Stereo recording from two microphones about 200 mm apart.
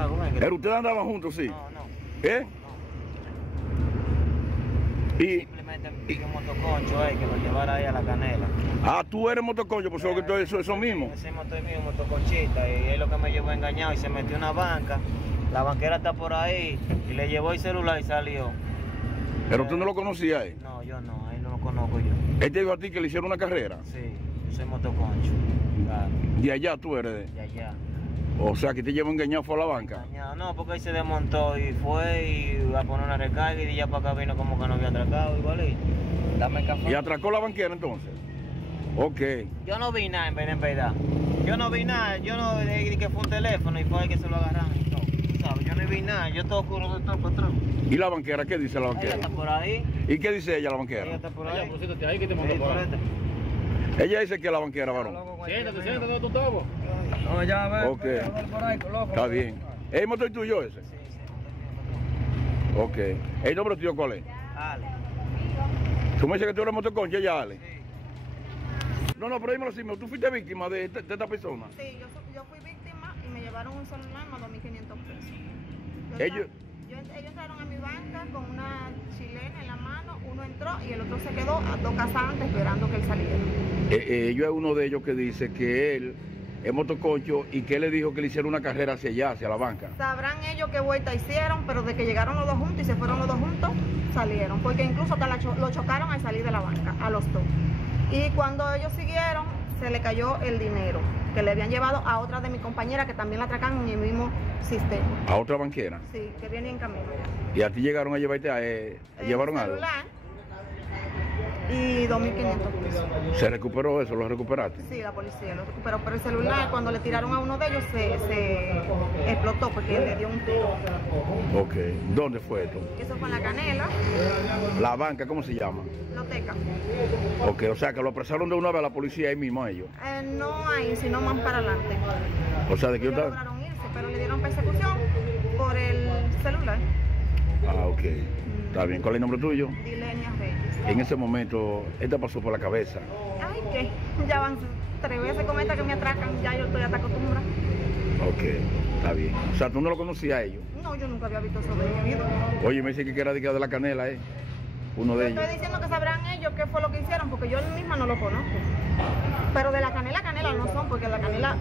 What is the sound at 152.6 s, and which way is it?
Speech, centre (ahead or behind).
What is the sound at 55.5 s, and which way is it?
Speech, 50° left (ahead or behind).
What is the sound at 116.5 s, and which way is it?
A man's voice, 5° left (ahead or behind).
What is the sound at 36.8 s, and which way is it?
Speech, 5° left (ahead or behind).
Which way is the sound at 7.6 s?
5° left (ahead or behind).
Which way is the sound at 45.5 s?
5° left (ahead or behind).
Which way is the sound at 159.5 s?
5° left (ahead or behind).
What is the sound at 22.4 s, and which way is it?
Speech, centre (ahead or behind).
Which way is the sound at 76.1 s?
Centre (ahead or behind).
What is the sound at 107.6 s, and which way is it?
Speech, centre (ahead or behind).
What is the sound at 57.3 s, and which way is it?
Speech, 5° right (ahead or behind).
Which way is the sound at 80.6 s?
5° left (ahead or behind).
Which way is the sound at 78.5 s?
5° left (ahead or behind).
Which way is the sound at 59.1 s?
Centre (ahead or behind).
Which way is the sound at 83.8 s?
Centre (ahead or behind).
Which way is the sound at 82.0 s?
5° left (ahead or behind).